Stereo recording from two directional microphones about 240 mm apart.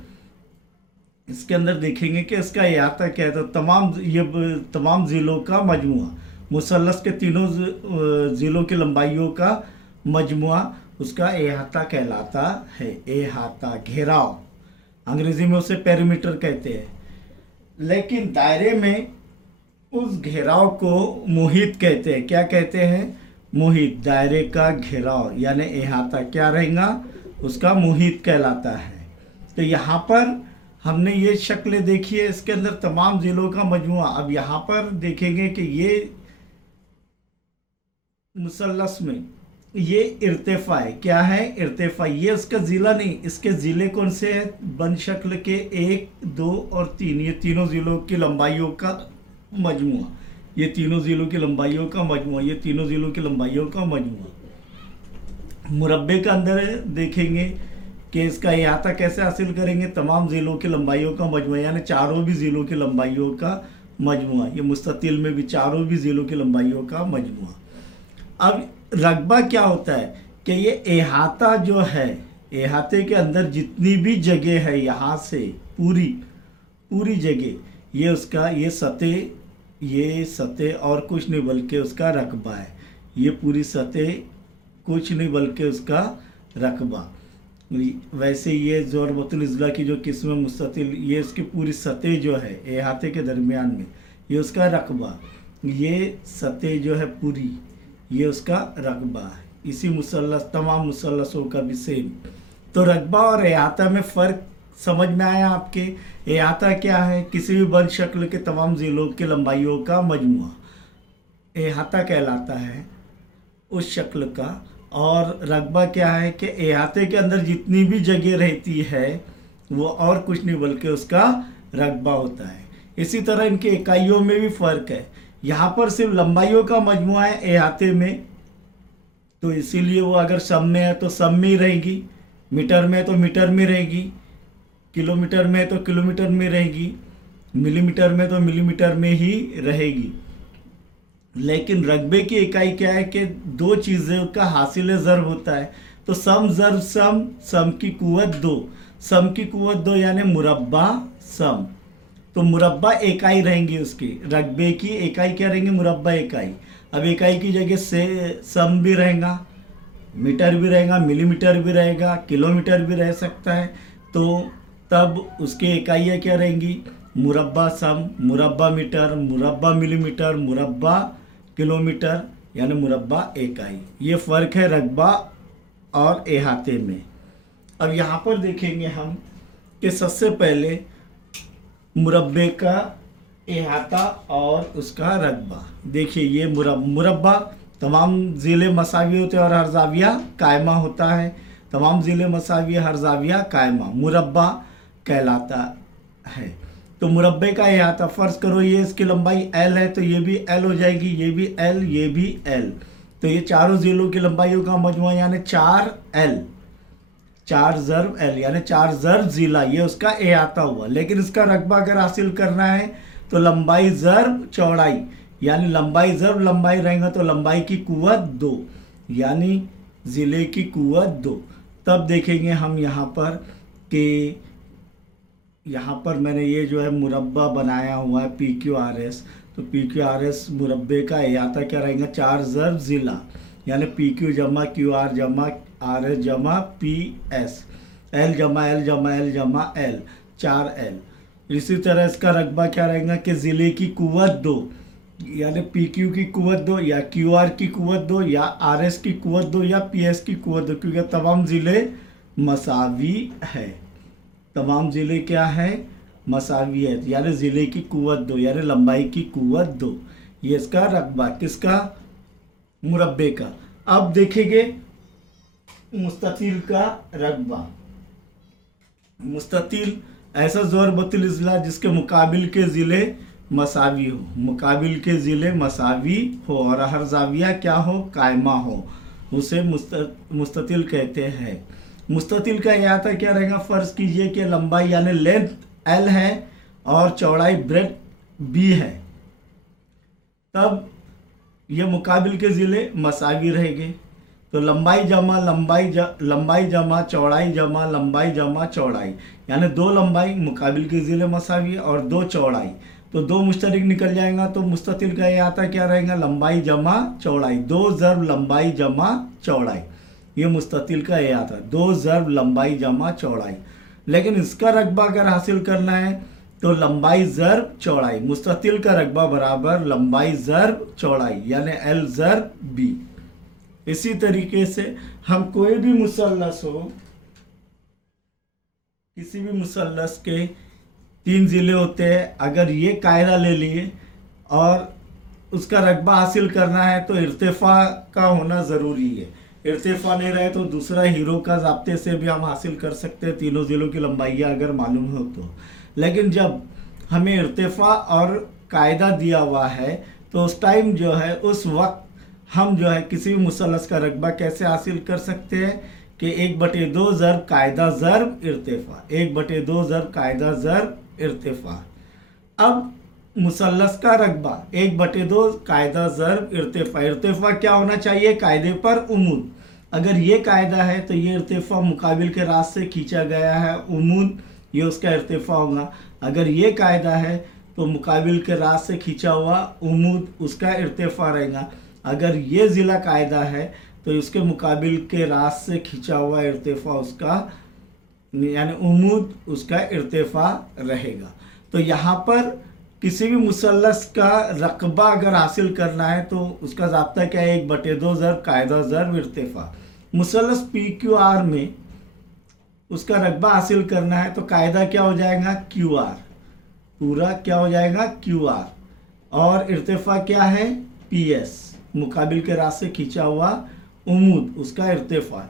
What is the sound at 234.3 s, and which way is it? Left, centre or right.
Speech, right.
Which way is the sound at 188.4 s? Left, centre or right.
Right.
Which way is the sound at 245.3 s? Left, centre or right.
Right.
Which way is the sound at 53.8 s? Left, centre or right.
Right.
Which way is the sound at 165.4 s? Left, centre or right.
Right.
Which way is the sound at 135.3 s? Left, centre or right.
Right.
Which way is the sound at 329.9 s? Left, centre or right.
Right.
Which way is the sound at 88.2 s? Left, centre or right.
Right.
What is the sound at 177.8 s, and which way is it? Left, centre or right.
Speech, right.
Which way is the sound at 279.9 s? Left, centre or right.
Right.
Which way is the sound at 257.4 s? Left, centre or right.
Right.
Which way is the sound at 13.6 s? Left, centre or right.
Right.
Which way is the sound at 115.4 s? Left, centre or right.
Right.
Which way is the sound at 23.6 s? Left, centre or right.
Right.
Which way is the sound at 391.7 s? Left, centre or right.
Right.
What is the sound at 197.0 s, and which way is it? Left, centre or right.
Speech, right.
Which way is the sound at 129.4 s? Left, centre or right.
Right.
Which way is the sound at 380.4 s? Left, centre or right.
Right.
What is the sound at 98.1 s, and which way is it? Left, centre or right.
Speech, right.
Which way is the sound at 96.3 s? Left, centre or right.
Right.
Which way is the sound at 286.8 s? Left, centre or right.
Right.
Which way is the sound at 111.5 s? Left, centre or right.
Right.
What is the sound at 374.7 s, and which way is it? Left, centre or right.
Speech, right.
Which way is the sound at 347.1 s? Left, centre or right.
Right.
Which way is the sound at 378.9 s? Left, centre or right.
Right.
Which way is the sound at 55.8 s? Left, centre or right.
Right.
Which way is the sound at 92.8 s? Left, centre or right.
Right.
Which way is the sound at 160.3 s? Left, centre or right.
Right.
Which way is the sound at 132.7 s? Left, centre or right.
Right.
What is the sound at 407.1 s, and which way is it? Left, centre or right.
Speech, right.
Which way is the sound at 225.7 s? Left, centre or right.
Right.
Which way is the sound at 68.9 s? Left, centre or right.
Right.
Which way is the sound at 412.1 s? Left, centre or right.
Right.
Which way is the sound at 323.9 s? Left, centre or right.
Right.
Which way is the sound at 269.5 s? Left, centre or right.
Right.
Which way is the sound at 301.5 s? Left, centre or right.
Right.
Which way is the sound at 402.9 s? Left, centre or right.
Right.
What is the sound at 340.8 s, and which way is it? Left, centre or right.
Speech, right.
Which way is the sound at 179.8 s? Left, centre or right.
Right.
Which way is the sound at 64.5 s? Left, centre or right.
Right.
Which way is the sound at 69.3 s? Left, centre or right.
Right.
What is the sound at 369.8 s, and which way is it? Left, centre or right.
Speech, right.